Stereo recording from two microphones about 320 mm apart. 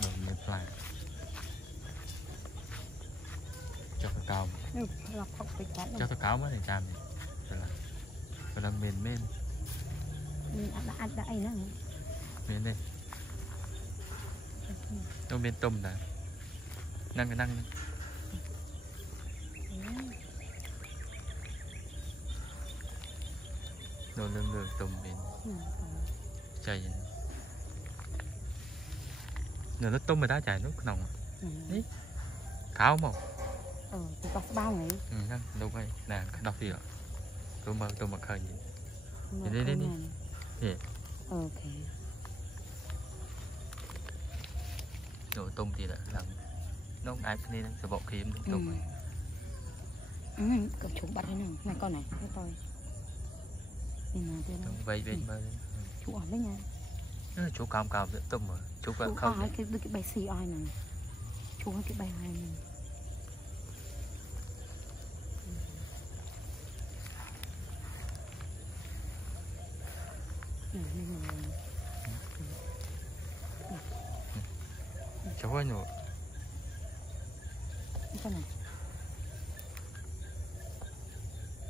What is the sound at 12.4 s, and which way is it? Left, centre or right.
Music, centre.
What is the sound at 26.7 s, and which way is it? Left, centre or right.
Speech, centre.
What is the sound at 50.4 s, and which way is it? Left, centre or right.
Speech, left.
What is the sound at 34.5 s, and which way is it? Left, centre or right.
Speech, centre.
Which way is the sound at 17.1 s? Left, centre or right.
Centre.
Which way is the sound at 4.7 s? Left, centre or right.
Centre.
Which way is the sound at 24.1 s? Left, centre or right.
Centre.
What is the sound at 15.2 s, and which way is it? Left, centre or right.
Speech, centre.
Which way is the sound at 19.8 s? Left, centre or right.
Centre.